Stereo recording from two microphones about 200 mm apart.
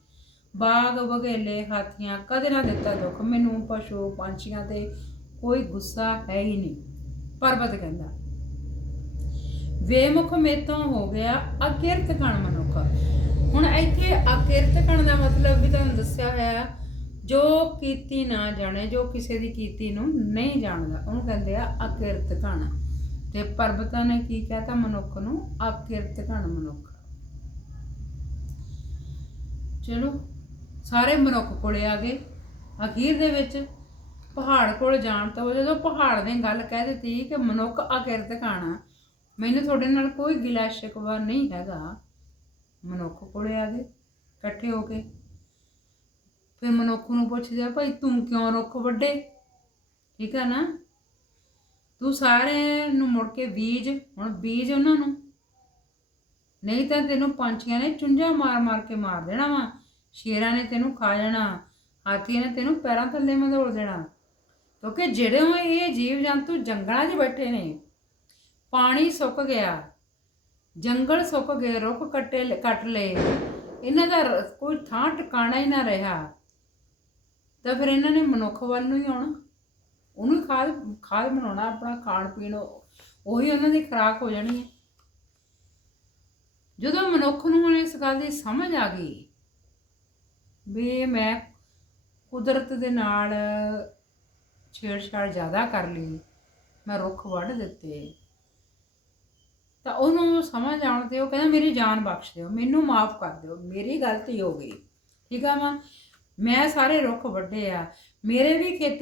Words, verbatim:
ਬਾਗ ਬਗੇਲੇ ਹਾਥੀਆਂ ਕਦੇ ਨਾ ਦਿੱਤਾ ਦੁੱਖ ਮੈਨੂੰ, ਪਸ਼ੂ ਪੰਛੀਆਂ ਤੇ ਕੋਈ ਗੁੱਸਾ ਹੈ ਹੀ ਨਹੀਂ। ਪਰਬਤ ਕਹਿੰਦਾ ਵੇਮੁਖ ਮੇਤੋਂ ਹੋ ਗਿਆ ਅਕਿਰਤ ਕਣ ਮਨੁੱਖ। ਹੁਣ ਇੱਥੇ ਅਕਿਰਤ ਕਣ ਦਾ ਮਤਲਬ ਵੀ ਤੁਹਾਨੂੰ ਦੱਸਿਆ ਹੋਇਆ, ਜੋ ਕੀਤੀ ਨਾ ਜਾਣੇ, ਜੋ ਕਿਸੇ ਦੀ ਕੀਤੀ ਨੂੰ ਨਹੀਂ ਜਾਣਦਾ ਉਹਨੂੰ ਕਹਿੰਦੇ ਆ ਅਕਿਰਤ ਕਣ। ਤੇ ਪਰਬਤਾਂ ਨੇ ਕੀ ਕਹਿਤਾ ਮਨੁੱਖ ਨੂੰ? ਅਕਿਰਤ ਕਣ ਮਨੁੱਖ। ਚਲੋ ਸਾਰੇ ਮਨੁੱਖ ਕੋਲੇ ਆ ਗਏ। ਅਖੀਰ ਦੇ ਵਿੱਚ ਪਹਾੜ ਕੋਲ ਜਾਣ ਤੋਂ ਜਦੋਂ ਪਹਾੜ ਨੇ ਗੱਲ ਕਹਿ ਦਿੱਤੀ ਕਿ ਮਨੁੱਖ ਅਕਿਰਤ ਕਣ, ਮੈਨੂੰ ਤੁਹਾਡੇ ਨਾਲ ਕੋਈ ਗਿਲਾ ਸ਼ਿਕਵਾ ਨਹੀਂ ਹੈਗਾ, ਮਨੁੱਖ ਕੋਲੇ ਆ ਗਏ ਇਕੱਠੇ ਹੋ ਕੇ। ਫਿਰ ਮਨੁੱਖ ਨੂੰ ਪੁੱਛਦੇ ਆ ਭਾਈ ਤੂੰ ਕਿਉਂ ਰੁੱਖ ਵੱਢੇ? ਠੀਕ ਹੈ ਨਾ, ਤੂੰ ਸਾਰਿਆਂ ਨੂੰ ਮੁੜ ਕੇ ਬੀਜ, ਹੁਣ ਬੀਜ ਉਹਨਾਂ ਨੂੰ, ਨਹੀਂ ਤਾਂ ਤੈਨੂੰ ਪੰਛੀਆਂ ਨੇ ਚੁੰਝਾਂ ਮਾਰ ਮਾਰ ਕੇ ਮਾਰ ਦੇਣਾ ਵਾ, ਸ਼ੇਰਾਂ ਨੇ ਤੈਨੂੰ ਖਾ ਜਾਣਾ, ਹਾਥੀਆਂ ਨੇ ਤੈਨੂੰ ਪੈਰਾਂ ਥੱਲੇ ਮਧੋਲ ਦੇਣਾ। ਕਿਉਂਕਿ ਜਿਹੜੇ ਇਹ ਜੀਵ ਜੰਤੂ ਜੰਗਲਾਂ 'ਚ ਬੈਠੇ ਨੇ, ਪਾਣੀ ਸੁੱਕ ਗਿਆ, ਜੰਗਲ ਸੁੱਕ ਗਏ, ਰੁੱਖ ਕੱਟੇ ਕੱਟ ਲਏ, ਇਹਨਾਂ ਦਾ ਕੋਈ ਥਾਂ ਟਿਕਾਣਾ ਹੀ ਨਾ ਰਿਹਾ, ਤਾਂ ਫਿਰ ਇਹਨਾਂ ਨੇ ਮਨੁੱਖ ਵੱਲ ਨੂੰ ਹੀ ਆਉਣਾ, ਉਹਨੂੰ ਹੀ ਖਾਦ ਖਾਦ ਬਣਾਉਣਾ, ਆਪਣਾ ਖਾਣ ਪੀਣ ਉਹੀ ਉਹਨਾਂ ਦੀ ਖੁਰਾਕ ਹੋ ਜਾਣੀ ਹੈ। ਜਦੋਂ ਮਨੁੱਖ ਨੂੰ ਹੁਣ ਇਸ ਗੱਲ ਦੀ ਸਮਝ ਆ ਗਈ ਵੀ ਮੈਂ ਕੁਦਰਤ ਦੇ ਨਾਲ ਛੇੜਛਾੜ ਜ਼ਿਆਦਾ ਕਰ ਲਈ, ਮੈਂ ਰੁੱਖ ਵੱਢ ਦਿੱਤੇ, ਤਾਂ ਉਹਨੂੰ ਸਮਝ ਆਉਣ 'ਤੇ ਉਹ ਕਹਿੰਦਾ ਮੇਰੀ ਜਾਨ ਬਖਸ਼ ਦਿਓ, ਮੈਨੂੰ ਮਾफ़ ਕਰ ਦਿਓ, ਮੇਰੀ ਗਲਤੀ ਹੋ ਗਈ। ਠੀਕ ਆ ਵਾ, ਮੈਂ ਸਾਰੇ ਰੁੱਖ ਵੱਢੇ ਆ, ਮੇਰੇ ਵੀ ਖੇਤ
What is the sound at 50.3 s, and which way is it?
Speech, 25° left (ahead or behind).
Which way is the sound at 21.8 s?
30° left (ahead or behind).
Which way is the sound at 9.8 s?
30° left (ahead or behind).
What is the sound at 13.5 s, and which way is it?
A woman's voice, 30° left (ahead or behind).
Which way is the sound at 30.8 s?
30° left (ahead or behind).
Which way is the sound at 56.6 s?
25° left (ahead or behind).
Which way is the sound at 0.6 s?
30° left (ahead or behind).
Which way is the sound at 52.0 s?
25° left (ahead or behind).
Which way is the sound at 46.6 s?
25° left (ahead or behind).